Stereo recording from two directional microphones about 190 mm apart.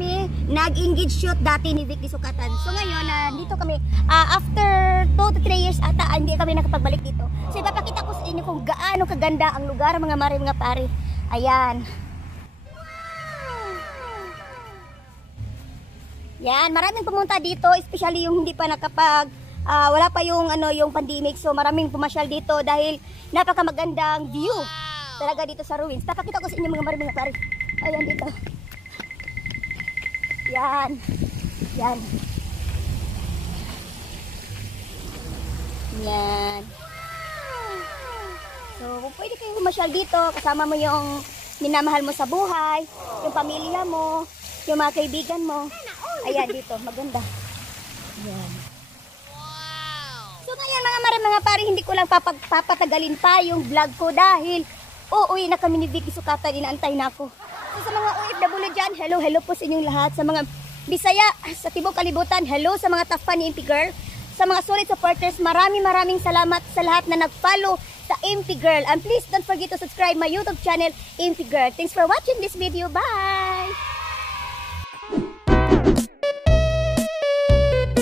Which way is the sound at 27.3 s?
Centre (ahead or behind).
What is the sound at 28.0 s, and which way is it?
A woman's voice, centre (ahead or behind).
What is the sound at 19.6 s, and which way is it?
A woman's voice, 10° right (ahead or behind).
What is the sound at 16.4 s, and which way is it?
A woman's voice, 25° left (ahead or behind).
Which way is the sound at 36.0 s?
20° left (ahead or behind).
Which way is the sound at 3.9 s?
Centre (ahead or behind).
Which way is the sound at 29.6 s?
Centre (ahead or behind).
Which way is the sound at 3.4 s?
15° right (ahead or behind).